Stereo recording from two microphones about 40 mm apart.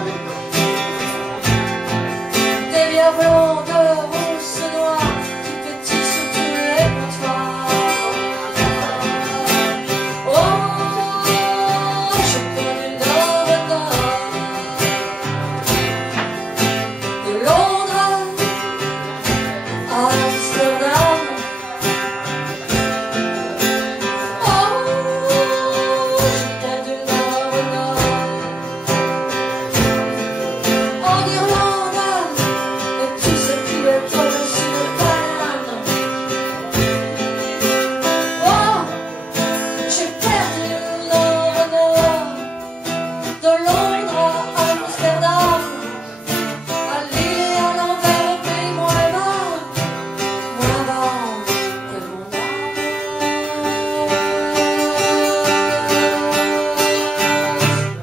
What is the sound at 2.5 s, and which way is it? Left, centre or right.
Music, centre.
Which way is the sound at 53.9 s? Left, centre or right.
Centre.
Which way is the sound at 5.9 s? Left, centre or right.
Centre.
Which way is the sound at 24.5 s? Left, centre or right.
Centre.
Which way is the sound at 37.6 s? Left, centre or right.
Left.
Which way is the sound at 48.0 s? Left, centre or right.
Centre.